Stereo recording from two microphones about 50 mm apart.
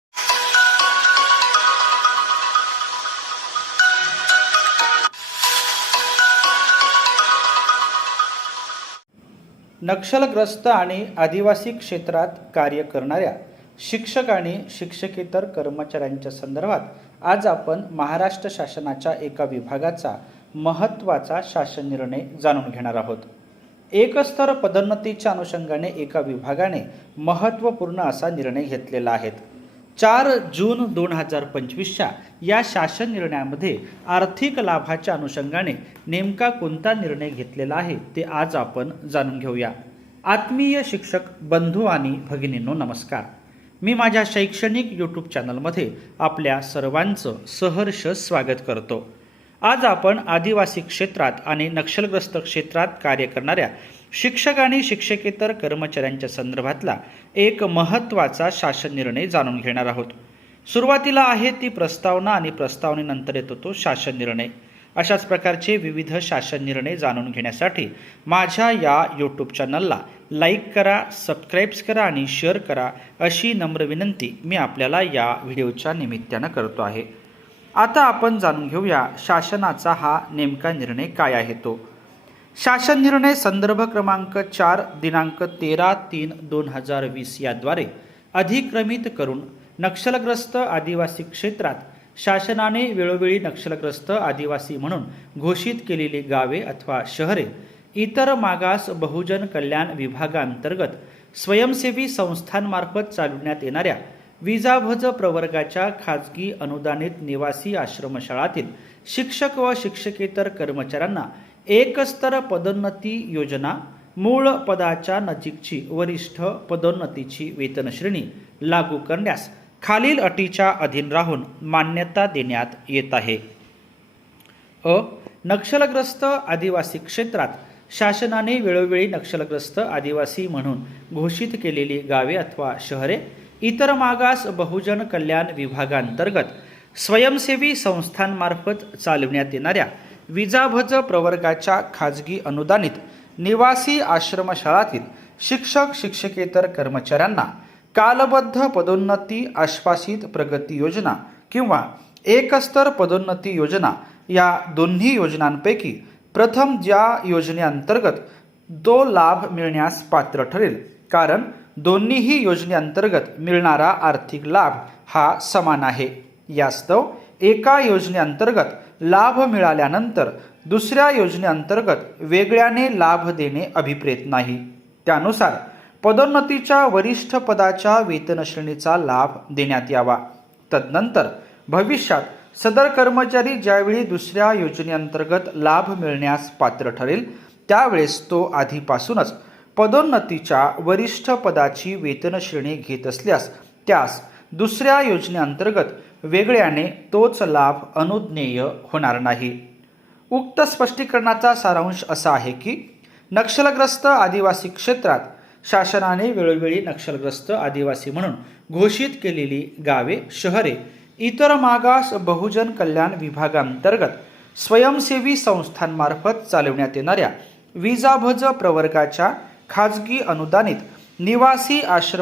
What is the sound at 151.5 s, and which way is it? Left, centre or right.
Speech, left.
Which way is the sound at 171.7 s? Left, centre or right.
Centre.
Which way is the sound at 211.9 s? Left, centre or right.
Left.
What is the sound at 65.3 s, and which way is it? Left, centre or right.
Speech, centre.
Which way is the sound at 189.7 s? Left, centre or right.
Left.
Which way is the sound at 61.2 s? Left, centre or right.
Left.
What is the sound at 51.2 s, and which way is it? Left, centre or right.
A man's voice, left.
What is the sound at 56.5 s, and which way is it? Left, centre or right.
A man's voice, left.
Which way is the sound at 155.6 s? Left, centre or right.
Centre.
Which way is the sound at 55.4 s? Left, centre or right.
Left.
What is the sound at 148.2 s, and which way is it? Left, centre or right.
Speech, centre.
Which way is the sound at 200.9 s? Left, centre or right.
Left.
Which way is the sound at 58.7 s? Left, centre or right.
Left.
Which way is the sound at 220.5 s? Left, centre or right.
Centre.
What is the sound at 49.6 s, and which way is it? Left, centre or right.
A man's voice, left.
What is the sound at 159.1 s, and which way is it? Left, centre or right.
A man's voice, left.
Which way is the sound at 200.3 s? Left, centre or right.
Left.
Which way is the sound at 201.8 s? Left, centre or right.
Centre.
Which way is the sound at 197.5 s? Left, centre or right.
Left.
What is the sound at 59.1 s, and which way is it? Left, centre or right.
A man's voice, left.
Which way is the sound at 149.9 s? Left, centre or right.
Centre.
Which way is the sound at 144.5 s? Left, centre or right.
Left.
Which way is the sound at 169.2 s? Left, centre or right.
Centre.